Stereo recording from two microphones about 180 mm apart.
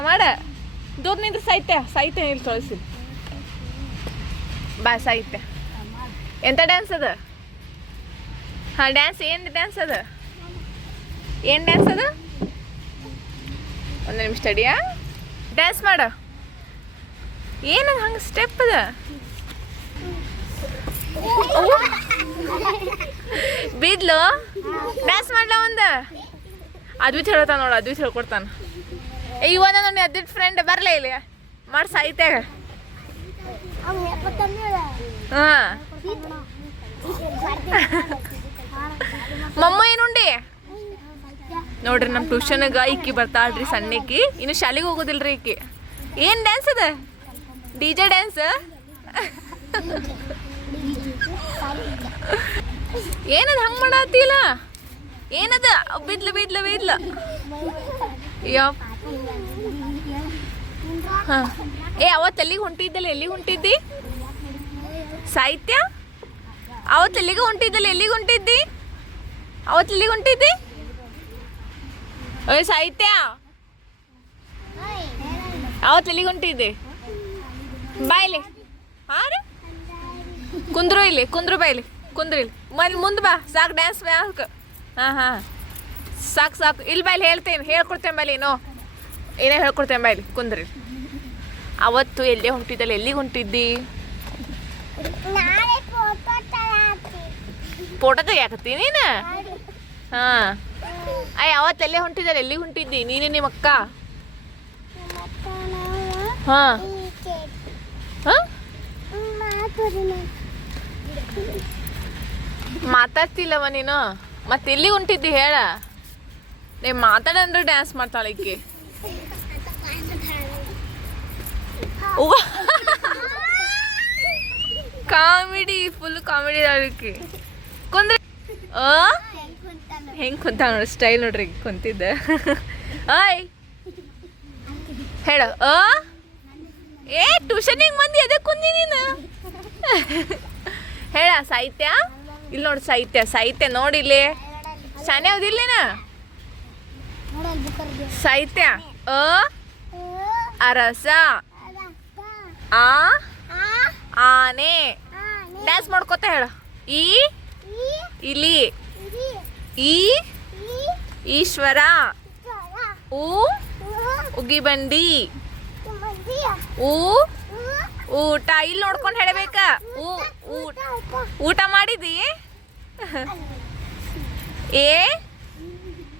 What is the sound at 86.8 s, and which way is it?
A woman's voice, 10° left (ahead or behind).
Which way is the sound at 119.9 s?
50° left (ahead or behind).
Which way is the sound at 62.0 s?
20° left (ahead or behind).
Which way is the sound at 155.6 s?
20° left (ahead or behind).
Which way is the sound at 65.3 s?
10° left (ahead or behind).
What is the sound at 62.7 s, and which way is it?
A woman's voice, 35° left (ahead or behind).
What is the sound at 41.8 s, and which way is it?
Speech, 5° left (ahead or behind).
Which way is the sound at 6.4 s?
20° left (ahead or behind).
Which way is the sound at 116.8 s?
20° left (ahead or behind).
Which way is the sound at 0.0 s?
20° left (ahead or behind).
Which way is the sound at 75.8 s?
35° left (ahead or behind).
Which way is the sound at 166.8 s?
20° left (ahead or behind).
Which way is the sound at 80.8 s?
30° left (ahead or behind).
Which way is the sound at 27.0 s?
5° right (ahead or behind).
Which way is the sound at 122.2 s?
35° left (ahead or behind).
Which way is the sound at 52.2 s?
15° left (ahead or behind).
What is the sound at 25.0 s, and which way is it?
Speech, 10° left (ahead or behind).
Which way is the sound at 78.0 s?
40° left (ahead or behind).